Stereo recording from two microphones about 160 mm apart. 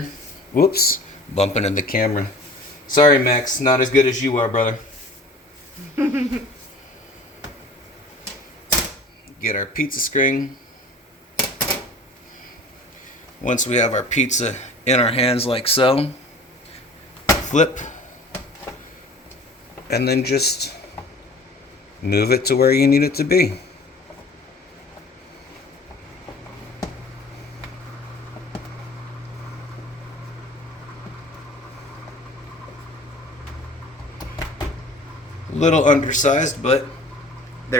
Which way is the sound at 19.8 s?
90° left.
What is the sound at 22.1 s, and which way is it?
Speech, 80° left.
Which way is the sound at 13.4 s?
50° left (ahead or behind).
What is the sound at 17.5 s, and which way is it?
Speech, 50° left (ahead or behind).